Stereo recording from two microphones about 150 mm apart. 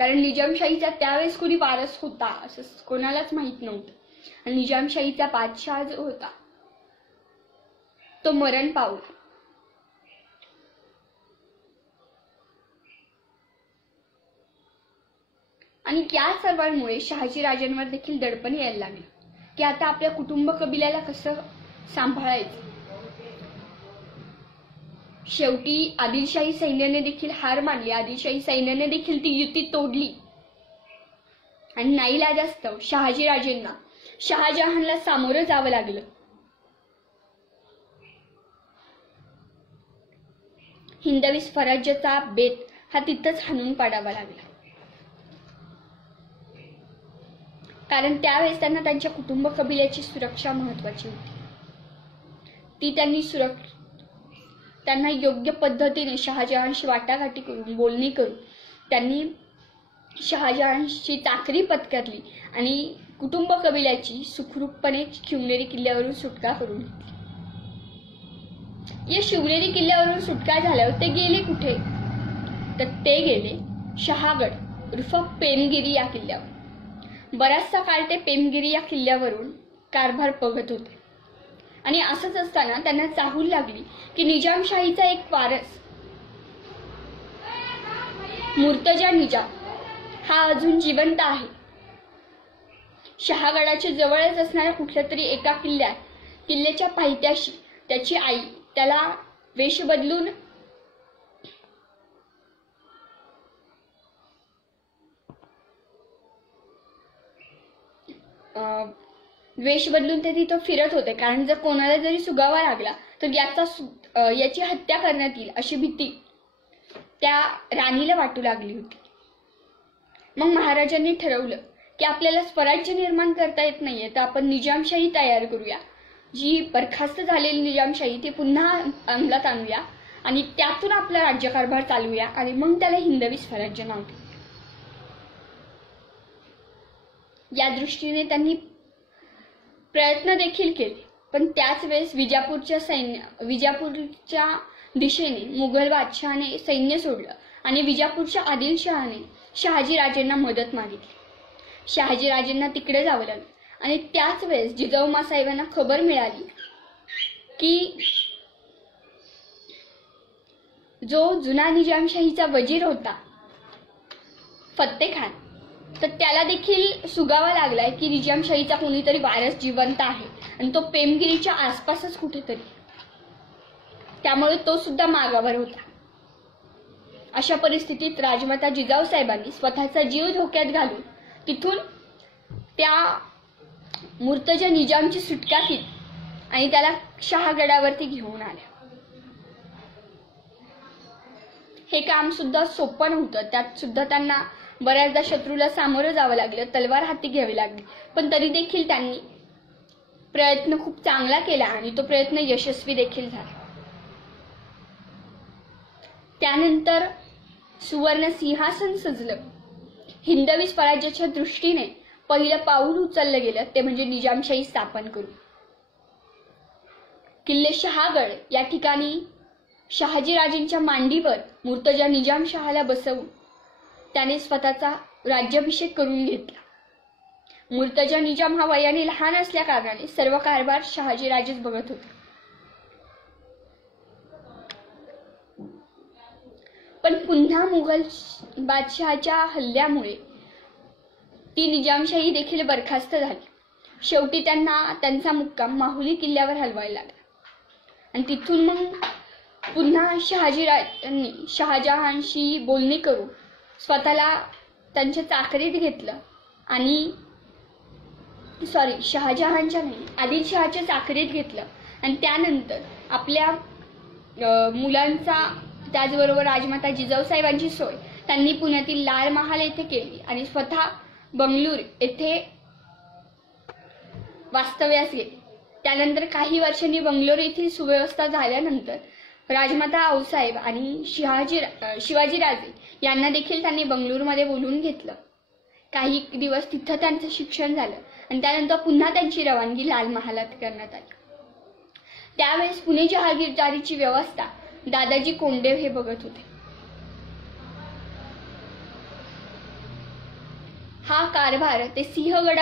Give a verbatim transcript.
कारण निजामशाहीच्या त्यावेळेस कोणी वारस होता असं कोणालाच माहित नव्हतं. आणि निजामशाहीचा बादशाह जो होता तो मरण पावला. आणि या सर्वांमुळे शहाजीराजांवर देखील दडपण यायला लागलं की आता आपल्या कुटुंब कबिल्याला कसं सांभाळायचं. शेवटी आदिलशाही सैन्याने देखील हार मानली. आदिलशाही सैन्याने देखील ती युती तोडली आणि नाईलाजास्तव शहाजीराजेंना शहाजहानला सामोरं जावं लागलं. हिंदवी स्वराज्याचा बेत हा तिथंच हाणून पाडावा लागला. कारण त्यावेळेस त्यांना त्यांच्या कुटुंब कबिल्याची सुरक्षा महत्वाची होती. ती त्यांनी सुरक्षा त्यांना योग्य पद्धतीने शहाजहानशी वाटाघाटी करून बोलणी करून त्यांनी शहाजहानची चाकरी पत्करली आणि कुटुंब कबिल्याची सुखरूपपणे शिवनेरी किल्ल्यावरून सुटका करून घेतली. या शिवनेरी किल्ल्यावरून सुटका झाल्यावर ते गेले कुठे तर ते गेले शहागड उर्फ पेमगिरी या किल्ल्यावर. बराचसा काळ ते पेमगिरी या किल्ल्यावरून कारभार बघत होते. आणि असंच असताना त्यांना चाहूल लागली की निजामशाहीचा एक वारस मुर्तजा निजाम हा अजून जिवंत आहे. शहागडाच्या जवळच असणाऱ्या कुठल्या तरी एका किल्ल्यात किल्ल्याच्या पायथ्याशी त्याची आई त्याला वेश बदलून वेश बदलून ते तिथं फिरत होते. कारण जर कोणाला जरी सुगावा लागला तर याचा याची हत्या करण्यात येईल अशी भीती त्या राणीला वाटू लागली होती. मग महाराजांनी ठरवलं की आपल्याला स्वराज्य निर्माण करता येत नाहीये तर आपण निजामशाही तयार करूया. जी बरखास्त झालेली निजामशाही ती पुन्हा अंमलात आणूया आणि त्यातून आपला राज्यकारभार चालवूया आणि मग त्याला हिंदवी स्वराज्य नाव देऊ. या दृष्टीने त्यांनी प्रयत्न देखील केले. पण त्याच वेळेस विजापूरच्या सैन्य विजापूरच्या दिशेने मुघल बादशहाने सैन्य सोडलं आणि विजापूरच्या आदिलशहाने शहाजीराजेंना मदत मागितली. शहाजीराजेंना तिकडे जावं लागलं आणि त्याच वेळेस जिजाऊ माँसाहेबांना खबर मिळाली की जो जुना निजामशाहीचा वजीर होता फत्ते खान, तर त्याला देखील सुगावा लागलाय की निजामशाहीचा कोणीतरी वारस जिवंत आहे आणि तो पेमगिरीच्या आसपासच कुठेतरी, त्यामुळे तो सुद्धा मागावर होता। अशा परिस्थितीत राजमाता जिजाऊ साहेबांनी स्वतःचा जीव धोक्यात घालून तिथून त्या मुर्तजा निजामची सुटका केली आणि त्याला शहागडावरती घेऊन आल्या। हे काम सुद्धा सोपं नव्हतं, त्यात सुद्धा त्यांना बऱ्याचदा शत्रूला सामोरं जावं लागलं, तलवार हाती घ्यावी लागली, पण तरी देखील त्यांनी प्रयत्न खूप चांगला केला आणि तो प्रयत्न यशस्वी देखील झाला। त्यानंतर सुवर्ण सिंहासन सजलं। हिंदवी स्वराज्याच्या दृष्टीने पहिलं पाऊल उचललं गेलं ते म्हणजे निजामशाही स्थापन करू। किल्ले शहागड या ठिकाणी शहाजीराजेंच्या मांडीवर मुर्तजा निजामशहाला बसवून त्याने स्वतःचा राज्याभिषेक करून घेतला। मुर्तजा निजाम हा वयाने लहान असल्या कारणाने सर्व कारभार शहाजीराजेच बघत होते, पण पुन्हा मुघल बादशहाच्या हल्ल्यामुळे ती निजामशाही देखील बरखास्त झाली। शेवटी त्यांना त्यांचा मुक्काम माहुली किल्ल्यावर हलवायला लागला आणि तिथून मग पुन्हा शहाजीराजांनी शहाजहानशी बोलणी करून स्वतःला त्यांच्या चाकरीत घेतलं आणि सॉरी शहाजहानच्या नाही आदिलशहाच्या चाकरीत घेतलं आणि त्यानंतर आपल्या मुलांचा त्याचबरोबर राजमाता जिजाऊ साहेबांची सोय त्यांनी पुण्यातील लाल महाल येथे केली आणि स्वतः बंगळूर येथे वास्तव्यास गेले। त्यानंतर काही वर्षांनी बंगलोर येथील सुव्यवस्था झाल्यानंतर राजमाता आऊसाहेब आणि शिवाजी शिवाजीराजे यांना देखील त्यांनी बंगळूरमध्ये बोलवून घेतलं। काही दिवस तिथं त्यांचं शिक्षण झालं आणि त्यानंतर पुन्हा त्यांची रवानगी लाल महालात करण्यात आली। त्यावेळेस पुणे जहागीरदारीची व्यवस्था दादाजी कोंडदेव हे बघत होते। हा कारभार ते सिंहगड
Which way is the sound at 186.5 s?
25° right (ahead or behind).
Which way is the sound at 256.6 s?
30° right (ahead or behind).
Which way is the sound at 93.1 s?
30° right (ahead or behind).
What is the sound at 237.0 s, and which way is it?
A woman's voice, 30° right (ahead or behind).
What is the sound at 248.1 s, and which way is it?
A woman's voice, 30° right (ahead or behind).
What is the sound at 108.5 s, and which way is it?
A woman's voice, 30° right (ahead or behind).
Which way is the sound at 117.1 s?
30° right (ahead or behind).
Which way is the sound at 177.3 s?
30° right (ahead or behind).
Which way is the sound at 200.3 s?
30° right (ahead or behind).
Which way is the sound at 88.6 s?
35° right (ahead or behind).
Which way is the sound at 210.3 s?
30° right (ahead or behind).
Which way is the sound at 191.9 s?
30° right (ahead or behind).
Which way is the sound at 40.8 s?
30° right (ahead or behind).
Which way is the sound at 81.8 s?
30° right (ahead or behind).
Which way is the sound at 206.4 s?
30° right (ahead or behind).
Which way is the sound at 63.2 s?
30° right (ahead or behind).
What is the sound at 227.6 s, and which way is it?
A woman's voice, 30° right (ahead or behind).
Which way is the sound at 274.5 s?
25° right (ahead or behind).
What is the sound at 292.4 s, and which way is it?
A woman's voice, 25° right (ahead or behind).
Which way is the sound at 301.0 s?
25° right (ahead or behind).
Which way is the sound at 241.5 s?
30° right (ahead or behind).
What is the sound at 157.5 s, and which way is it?
A woman's voice, 25° right (ahead or behind).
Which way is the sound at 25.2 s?
25° right (ahead or behind).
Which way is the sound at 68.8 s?
25° right (ahead or behind).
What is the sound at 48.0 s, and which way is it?
A woman's voice, 30° right (ahead or behind).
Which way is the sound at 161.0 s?
30° right (ahead or behind).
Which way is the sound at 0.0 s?
20° right (ahead or behind).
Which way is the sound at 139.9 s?
30° right (ahead or behind).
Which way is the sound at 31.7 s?
20° right (ahead or behind).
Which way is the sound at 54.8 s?
30° right (ahead or behind).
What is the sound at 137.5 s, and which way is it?
A woman's voice, 30° right (ahead or behind).